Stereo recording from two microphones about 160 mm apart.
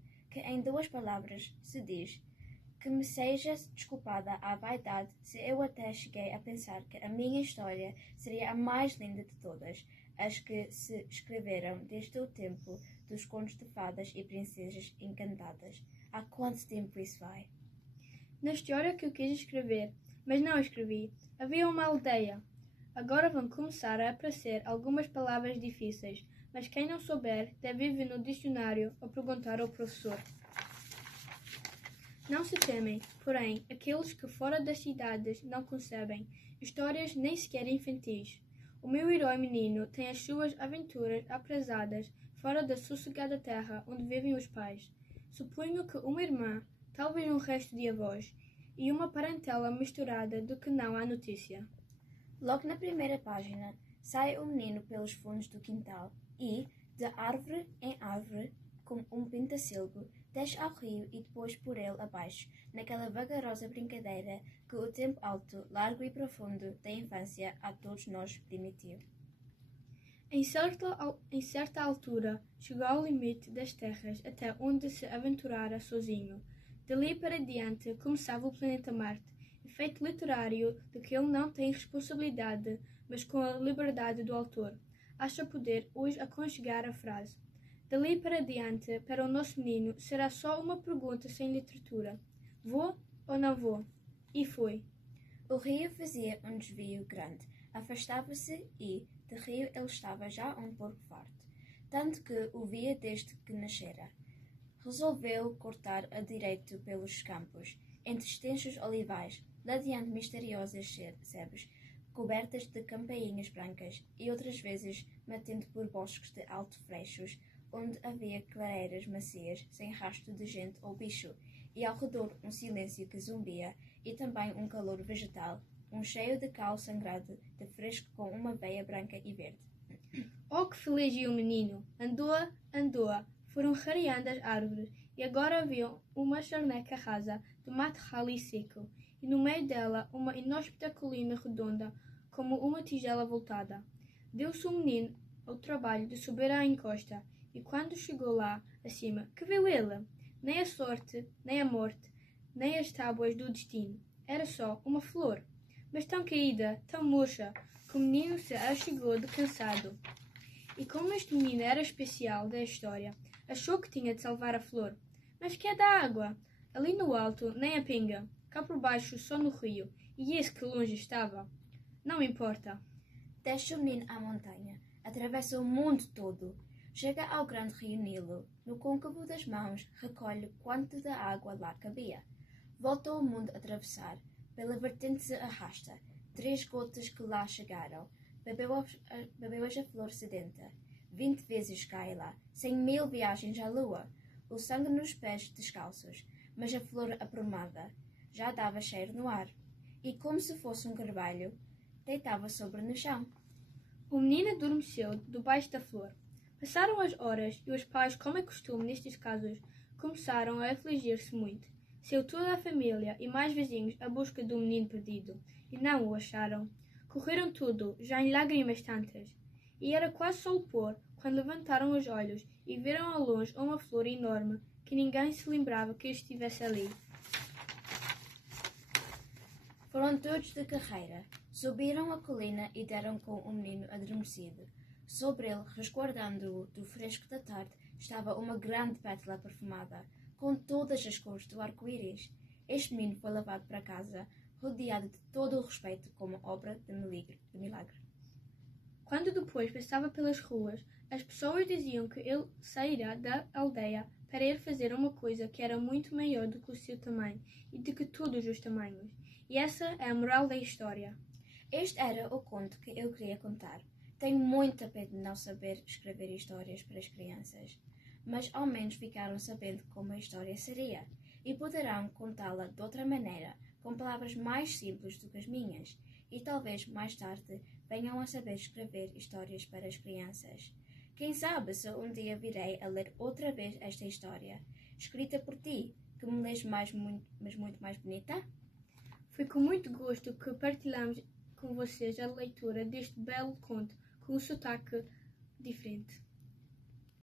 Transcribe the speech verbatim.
que em duas palavras se diz: que me seja desculpada a vaidade se eu até cheguei a pensar que a minha história seria a mais linda de todas as que se escreveram desde o tempo dos contos de fadas e princesas encantadas. Há quanto tempo isso vai? Na história que eu quis escrever, mas não escrevi, havia uma aldeia. Agora vão começar a aparecer algumas palavras difíceis, mas quem não souber deve ir no dicionário ou perguntar ao professor. Não se temem, porém, aqueles que fora das cidades não concebem histórias nem sequer infantis. O meu herói menino tem as suas aventuras apresadas fora da sossegada terra onde vivem os pais. Suponho que uma irmã, talvez um resto de avós, e uma parentela misturada do que não há notícia. Logo na primeira página, sai o menino pelos fundos do quintal e, de árvore em árvore, como um pentacilgo, desce ao rio e depois por ele abaixo, naquela vagarosa brincadeira que o tempo alto, largo e profundo da infância a todos nós permitiu. Em certa, em certa altura, chegou ao limite das terras até onde se aventurara sozinho. Dali para diante começava o planeta Marte, efeito literário de que ele não tem responsabilidade, mas com a liberdade do autor. Acha poder hoje aconchegar a frase. Dali para diante, para o nosso menino, será só uma pergunta sem literatura. Vou ou não vou? E foi. O rio fazia um desvio grande, afastava-se e, de rio, ele estava já um pouco farto, tanto que o via desde que nascera. Resolveu cortar a direito pelos campos, entre extensos olivais, ladeando misteriosas sebes, cobertas de campainhas brancas, e outras vezes matendo por bosques de alto freixos, onde havia clareiras macias, sem rastro de gente ou bicho, e ao redor um silêncio que zumbia, e também um calor vegetal, um cheio de cal sangrado, de fresco com uma veia branca e verde. Oh, que feliz ia o menino! Andou-a, andou-a, foram rareando as árvores, e agora haviam uma charneca rasa, de mato ralo e seco, e no meio dela uma inóspita colina redonda, como uma tigela voltada. Deu-se o menino ao trabalho de subir à encosta, e quando chegou lá, acima, que viu ele? Nem a sorte, nem a morte, nem as tábuas do destino. Era só uma flor, mas tão caída, tão murcha, que o menino se achegou de cansado. E como este menino era especial da história, achou que tinha de salvar a flor. Mas que é da água? Ali no alto, nem a pinga. Cá por baixo, só no rio. E esse que longe estava. Não importa. Desce o menino à montanha. Atravessa o mundo todo. Chega ao grande rio Nilo. No côncavo das mãos, recolhe quanto da água lá cabia. Volta o mundo a atravessar. Pela vertente se arrasta. Três gotas que lá chegaram. Bebeu-as bebeu a flor sedenta. Vinte vezes cai lá. Cem mil viagens à lua. O sangue nos pés descalços. Mas a flor aprumada já dava cheiro no ar. E como se fosse um carvalho, deitava sobre no chão. O menino adormeceu debaixo da flor. Passaram as horas e os pais, como é costume nestes casos, começaram a afligir-se muito. Saiu toda a família e mais vizinhos à busca do menino perdido, e não o acharam. Correram tudo, já em lágrimas tantas. E era quase sol pôr, quando levantaram os olhos e viram ao longe uma flor enorme, que ninguém se lembrava que estivesse ali. Foram todos de carreira. Subiram a colina e deram com o menino adormecido. Sobre ele, resguardando-o do fresco da tarde, estava uma grande pétala perfumada, com todas as cores do arco-íris. Este menino foi levado para casa, rodeado de todo o respeito como obra de milagre. Quando depois passava pelas ruas, as pessoas diziam que ele saíra da aldeia para ir fazer uma coisa que era muito maior do que o seu tamanho e de que todos os tamanhos. E essa é a moral da história. Este era o conto que eu queria contar. Tenho muita pena de não saber escrever histórias para as crianças, mas ao menos ficaram sabendo como a história seria e poderão contá-la de outra maneira, com palavras mais simples do que as minhas, e talvez mais tarde venham a saber escrever histórias para as crianças. Quem sabe se um dia virei a ler outra vez esta história, escrita por ti, que me lês mais, muito, mas muito mais bonita? Foi com muito gosto que partilhamos com vocês a leitura deste belo conto com um sotaque diferente.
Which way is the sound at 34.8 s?
Centre (ahead or behind).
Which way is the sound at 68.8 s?
25° right (ahead or behind).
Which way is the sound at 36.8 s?
5° left (ahead or behind).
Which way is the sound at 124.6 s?
30° right (ahead or behind).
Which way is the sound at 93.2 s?
10° left (ahead or behind).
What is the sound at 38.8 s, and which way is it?
A woman's voice, 10° left (ahead or behind).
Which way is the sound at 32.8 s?
5° left (ahead or behind).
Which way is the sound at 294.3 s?
5° left (ahead or behind).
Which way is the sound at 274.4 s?
20° right (ahead or behind).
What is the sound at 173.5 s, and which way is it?
A woman's voice, 25° right (ahead or behind).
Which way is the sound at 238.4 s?
15° right (ahead or behind).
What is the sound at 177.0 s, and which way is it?
A woman's voice, 20° right (ahead or behind).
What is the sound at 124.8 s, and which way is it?
A woman's voice, 20° right (ahead or behind).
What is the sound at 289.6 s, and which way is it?
Speech, centre (ahead or behind).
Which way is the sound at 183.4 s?
20° right (ahead or behind).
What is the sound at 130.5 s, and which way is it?
A woman's voice, 10° left (ahead or behind).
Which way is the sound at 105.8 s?
25° right (ahead or behind).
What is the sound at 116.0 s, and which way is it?
A woman's voice, 25° right (ahead or behind).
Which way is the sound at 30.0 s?
15° right (ahead or behind).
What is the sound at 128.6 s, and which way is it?
A woman's voice, 15° right (ahead or behind).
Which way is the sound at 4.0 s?
25° right (ahead or behind).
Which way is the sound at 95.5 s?
25° right (ahead or behind).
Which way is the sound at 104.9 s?
20° right (ahead or behind).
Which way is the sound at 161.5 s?
Centre (ahead or behind).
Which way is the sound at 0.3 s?
25° right (ahead or behind).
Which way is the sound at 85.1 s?
5° left (ahead or behind).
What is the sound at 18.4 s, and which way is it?
Speech, 5° left (ahead or behind).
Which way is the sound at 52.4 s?
25° right (ahead or behind).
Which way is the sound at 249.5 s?
5° left (ahead or behind).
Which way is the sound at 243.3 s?
25° right (ahead or behind).